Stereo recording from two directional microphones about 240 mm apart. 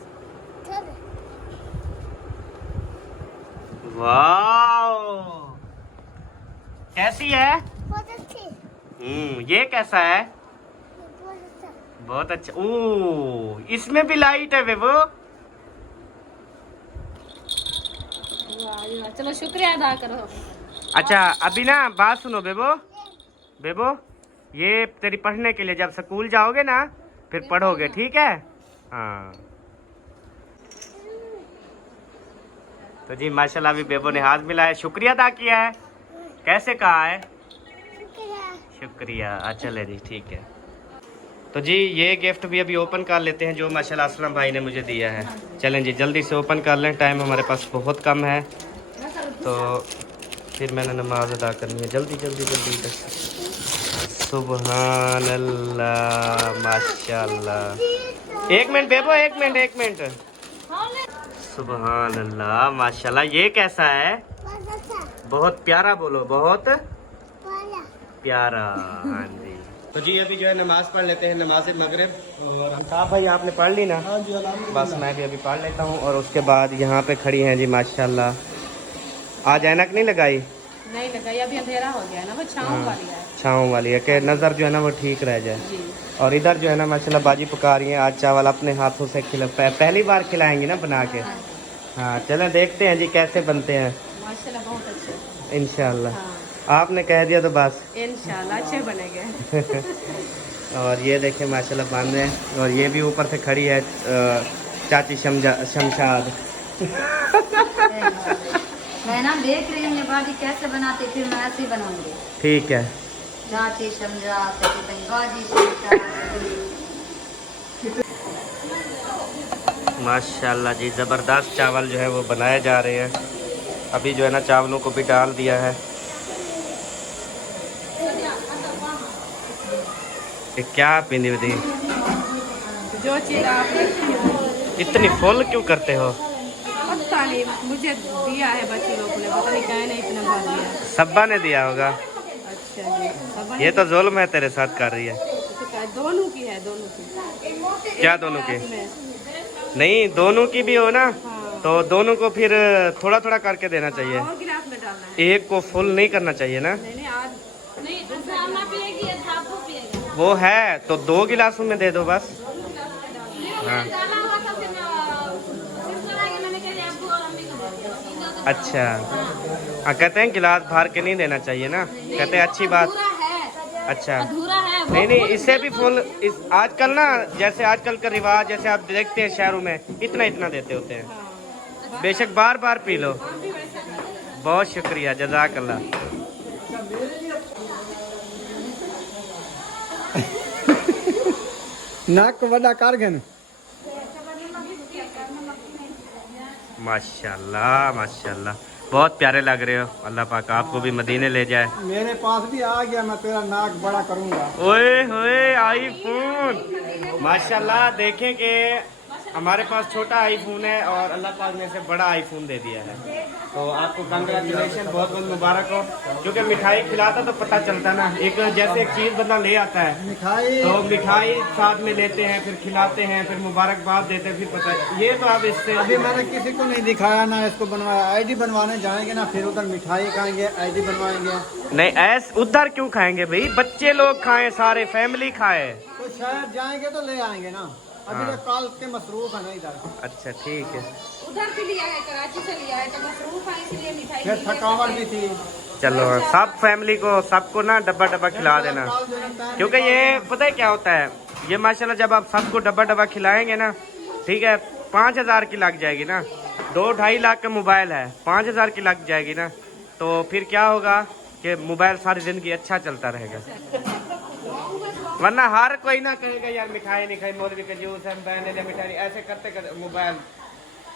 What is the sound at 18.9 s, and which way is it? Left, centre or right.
A woman's voice, right.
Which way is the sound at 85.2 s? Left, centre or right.
Centre.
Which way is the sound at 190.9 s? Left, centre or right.
Right.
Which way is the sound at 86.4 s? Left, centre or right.
Centre.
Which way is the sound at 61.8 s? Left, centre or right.
Centre.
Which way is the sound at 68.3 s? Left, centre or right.
Centre.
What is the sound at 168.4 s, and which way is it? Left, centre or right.
A man's voice, centre.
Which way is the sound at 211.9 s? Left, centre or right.
Centre.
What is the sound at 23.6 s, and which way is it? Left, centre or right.
A man's voice, centre.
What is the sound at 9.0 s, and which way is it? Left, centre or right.
Speech, centre.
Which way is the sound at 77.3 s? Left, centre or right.
Right.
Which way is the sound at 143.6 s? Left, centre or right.
Centre.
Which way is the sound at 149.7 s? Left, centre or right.
Centre.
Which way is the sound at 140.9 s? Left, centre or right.
Centre.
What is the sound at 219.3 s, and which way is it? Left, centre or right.
Speech, centre.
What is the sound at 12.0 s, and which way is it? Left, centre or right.
Speech, centre.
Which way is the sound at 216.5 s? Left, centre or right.
Centre.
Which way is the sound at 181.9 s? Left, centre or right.
Centre.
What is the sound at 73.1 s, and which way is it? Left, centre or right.
Speech, centre.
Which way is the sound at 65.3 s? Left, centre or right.
Centre.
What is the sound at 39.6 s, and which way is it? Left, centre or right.
A man's voice, centre.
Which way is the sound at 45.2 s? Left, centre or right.
Centre.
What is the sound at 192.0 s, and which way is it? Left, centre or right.
Speech, right.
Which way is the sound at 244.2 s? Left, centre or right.
Centre.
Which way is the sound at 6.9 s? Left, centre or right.
Centre.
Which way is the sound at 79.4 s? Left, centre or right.
Right.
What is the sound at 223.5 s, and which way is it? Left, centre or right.
Speech, centre.